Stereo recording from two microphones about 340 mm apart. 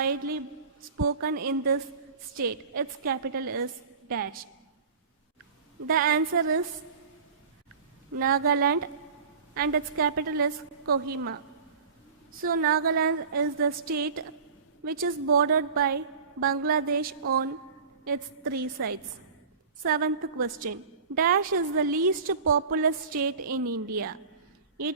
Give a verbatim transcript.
widely spoken in this state. Its capital is dash. The answer is Nagaland and its capital is Kohima. So Nagaland is the state which is bordered by Bangladesh on its three sides. Seventh question. Dash is the least populous state in India.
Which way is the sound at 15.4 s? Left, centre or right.
Right.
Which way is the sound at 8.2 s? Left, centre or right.
Right.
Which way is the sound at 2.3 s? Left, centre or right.
Right.